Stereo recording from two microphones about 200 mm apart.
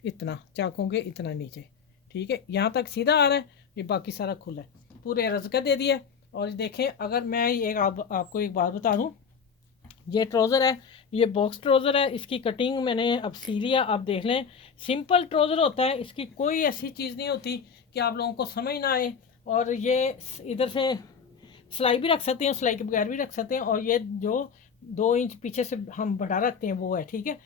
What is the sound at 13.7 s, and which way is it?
Speech, 30° left (ahead or behind).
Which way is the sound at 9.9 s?
20° left (ahead or behind).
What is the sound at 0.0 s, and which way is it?
Speech, 60° left (ahead or behind).